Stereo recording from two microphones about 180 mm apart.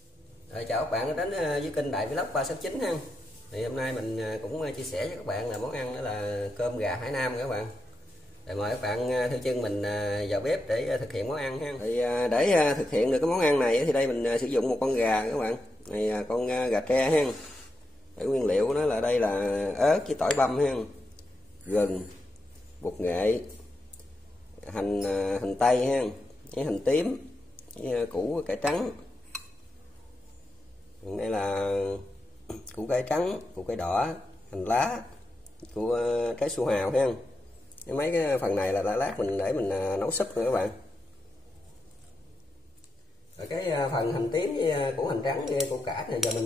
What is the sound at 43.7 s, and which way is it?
Speech, 25° left (ahead or behind).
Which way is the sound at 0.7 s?
Centre (ahead or behind).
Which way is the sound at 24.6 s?
5° left (ahead or behind).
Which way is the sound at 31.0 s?
5° left (ahead or behind).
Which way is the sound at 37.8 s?
15° left (ahead or behind).